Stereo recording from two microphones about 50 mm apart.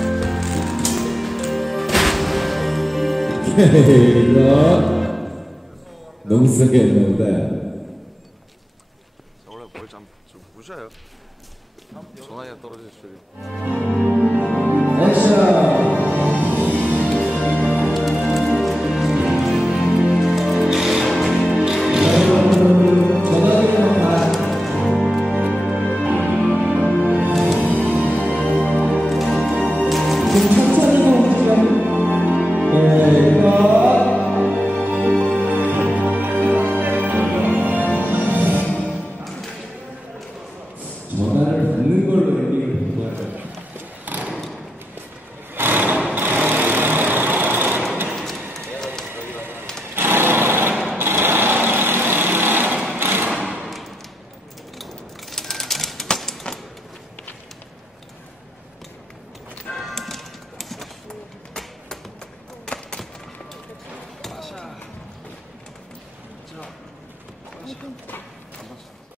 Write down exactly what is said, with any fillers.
이거 너무 쓰겠는데. 원래 뭘 좀 무셔요. 전화기가 떨어질 소리. 액션. 전화를 받는 걸로 엔딩을 본 거예요.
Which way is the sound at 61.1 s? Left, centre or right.
Centre.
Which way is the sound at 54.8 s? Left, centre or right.
Centre.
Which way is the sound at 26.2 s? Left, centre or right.
Centre.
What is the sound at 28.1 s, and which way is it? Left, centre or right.
Music, left.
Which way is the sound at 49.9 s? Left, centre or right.
Right.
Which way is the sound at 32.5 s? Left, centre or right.
Right.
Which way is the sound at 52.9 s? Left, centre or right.
Right.